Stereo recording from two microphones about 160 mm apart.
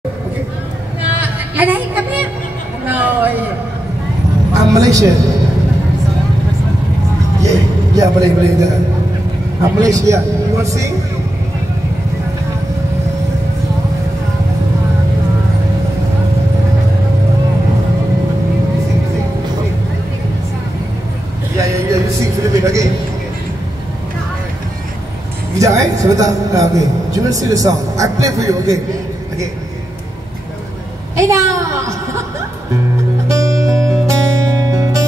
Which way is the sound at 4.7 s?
20° right (ahead or behind).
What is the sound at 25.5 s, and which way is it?
A man's voice, 20° right (ahead or behind).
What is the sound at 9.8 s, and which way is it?
A man's voice, 20° right (ahead or behind).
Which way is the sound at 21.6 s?
20° right (ahead or behind).